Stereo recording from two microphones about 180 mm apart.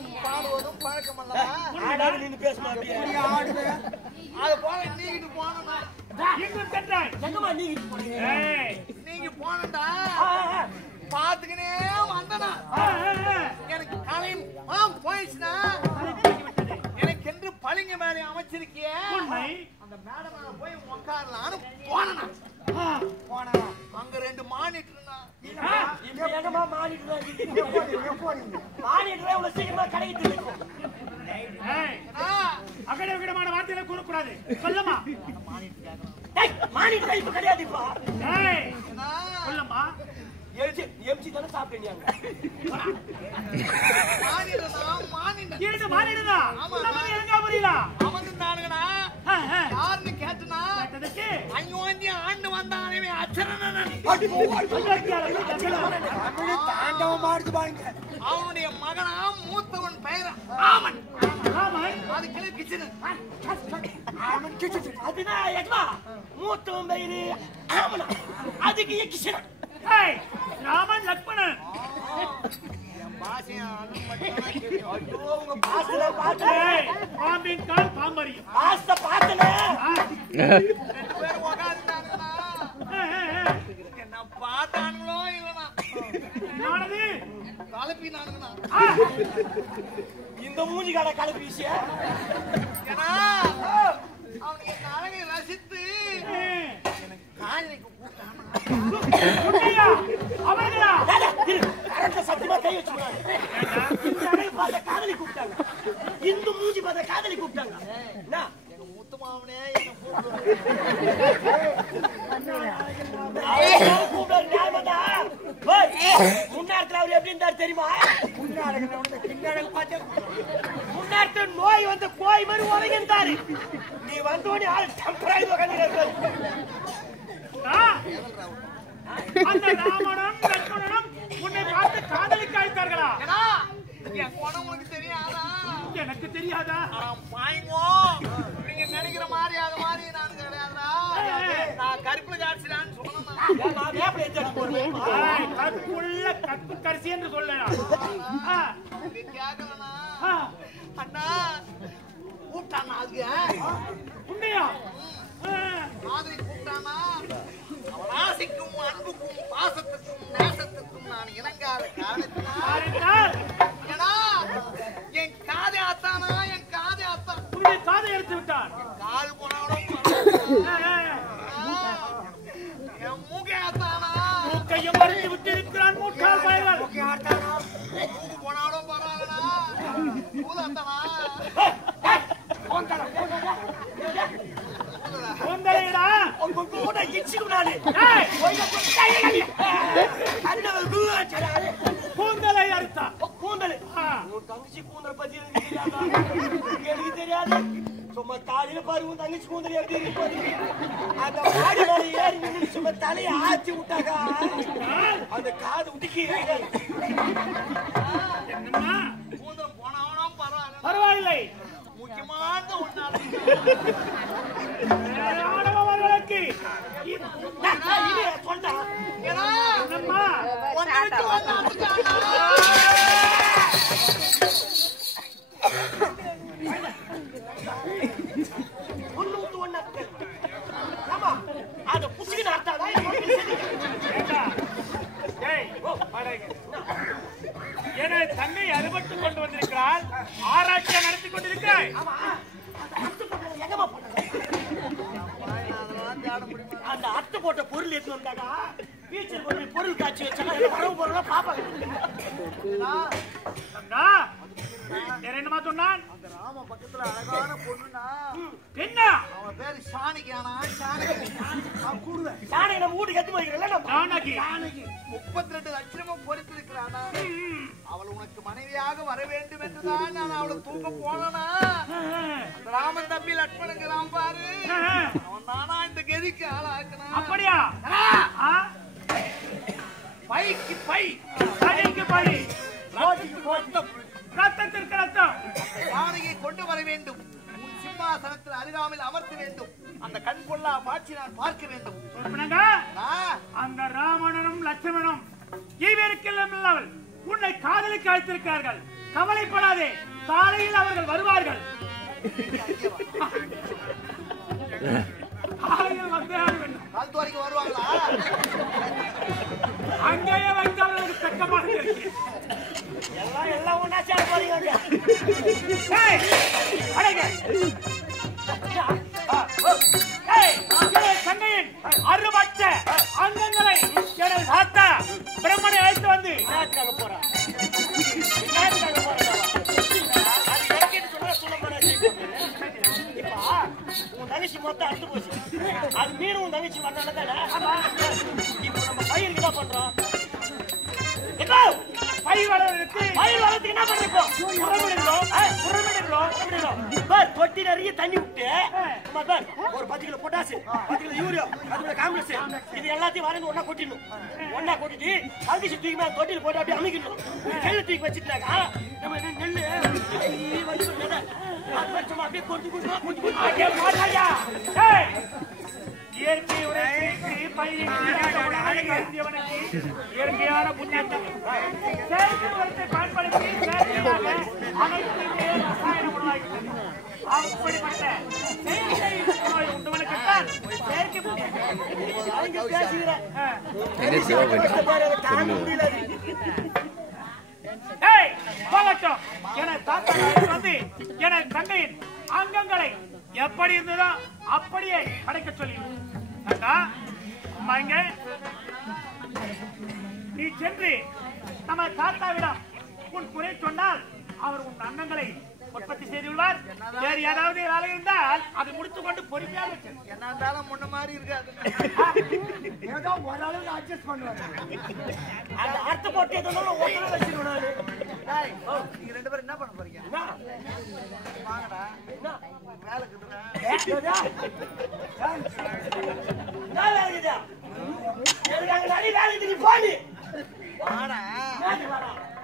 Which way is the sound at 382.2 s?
5° right (ahead or behind).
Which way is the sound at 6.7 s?
5° right (ahead or behind).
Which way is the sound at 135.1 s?
5° right (ahead or behind).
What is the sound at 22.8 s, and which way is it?
Chop, centre (ahead or behind).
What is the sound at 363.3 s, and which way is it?
Speech, 5° right (ahead or behind).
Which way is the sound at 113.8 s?
5° right (ahead or behind).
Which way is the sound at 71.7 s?
55° right (ahead or behind).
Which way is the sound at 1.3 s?
15° right (ahead or behind).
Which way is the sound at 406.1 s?
5° right (ahead or behind).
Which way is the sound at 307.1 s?
5° right (ahead or behind).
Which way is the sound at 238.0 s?
5° right (ahead or behind).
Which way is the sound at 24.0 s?
10° right (ahead or behind).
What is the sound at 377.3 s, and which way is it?
Speech, centre (ahead or behind).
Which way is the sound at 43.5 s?
60° right (ahead or behind).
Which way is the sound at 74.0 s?
50° right (ahead or behind).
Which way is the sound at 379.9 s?
5° right (ahead or behind).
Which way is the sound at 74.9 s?
10° right (ahead or behind).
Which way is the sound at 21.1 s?
10° right (ahead or behind).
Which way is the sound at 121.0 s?
5° right (ahead or behind).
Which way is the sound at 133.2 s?
5° right (ahead or behind).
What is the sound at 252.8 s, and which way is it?
A man's voice, 10° right (ahead or behind).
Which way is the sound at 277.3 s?
5° right (ahead or behind).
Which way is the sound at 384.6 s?
15° right (ahead or behind).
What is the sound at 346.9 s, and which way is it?
Speech, 5° right (ahead or behind).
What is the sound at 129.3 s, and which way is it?
Speech, 5° right (ahead or behind).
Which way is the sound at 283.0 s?
5° right (ahead or behind).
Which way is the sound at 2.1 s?
15° right (ahead or behind).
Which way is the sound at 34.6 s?
Centre (ahead or behind).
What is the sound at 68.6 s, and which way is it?
A man's voice, 10° right (ahead or behind).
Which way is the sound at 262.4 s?
10° right (ahead or behind).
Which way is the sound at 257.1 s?
40° right (ahead or behind).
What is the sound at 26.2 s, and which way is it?
A man's voice, 10° right (ahead or behind).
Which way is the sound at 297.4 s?
Centre (ahead or behind).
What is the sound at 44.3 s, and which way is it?
Speech, 5° right (ahead or behind).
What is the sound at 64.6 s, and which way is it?
A man's voice, centre (ahead or behind).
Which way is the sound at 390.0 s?
20° right (ahead or behind).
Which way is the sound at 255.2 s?
Centre (ahead or behind).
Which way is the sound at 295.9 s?
Centre (ahead or behind).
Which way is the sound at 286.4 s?
5° right (ahead or behind).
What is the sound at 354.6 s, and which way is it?
Speech, 5° right (ahead or behind).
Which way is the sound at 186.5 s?
10° right (ahead or behind).